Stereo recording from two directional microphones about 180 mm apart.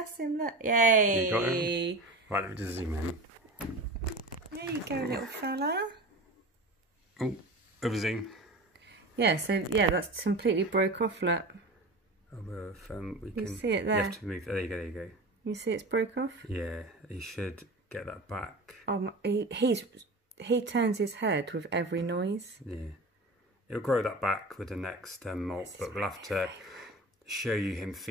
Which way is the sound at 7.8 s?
Centre (ahead or behind).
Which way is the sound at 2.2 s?
10° right (ahead or behind).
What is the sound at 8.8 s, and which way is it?
A woman's voice, 70° right (ahead or behind).